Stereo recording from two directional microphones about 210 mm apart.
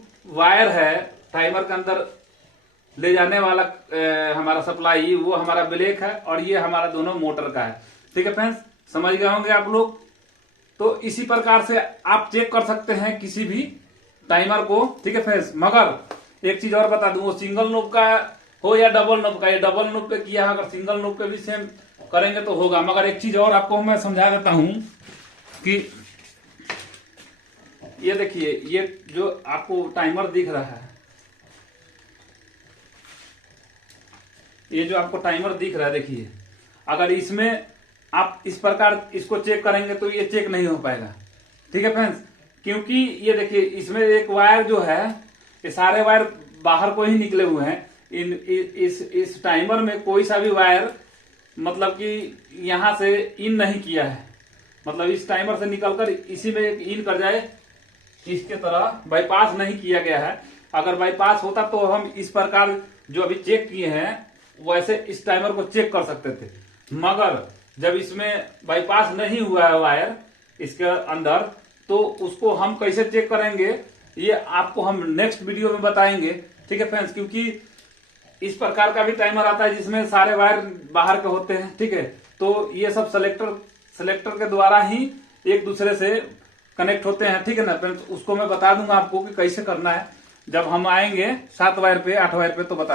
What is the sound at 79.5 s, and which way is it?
Speech, 10° left (ahead or behind).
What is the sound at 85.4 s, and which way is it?
Speech, 10° left (ahead or behind).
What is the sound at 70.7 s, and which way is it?
Speech, 10° left (ahead or behind).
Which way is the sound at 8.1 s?
15° left (ahead or behind).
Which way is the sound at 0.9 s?
10° left (ahead or behind).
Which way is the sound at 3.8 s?
10° left (ahead or behind).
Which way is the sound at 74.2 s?
10° left (ahead or behind).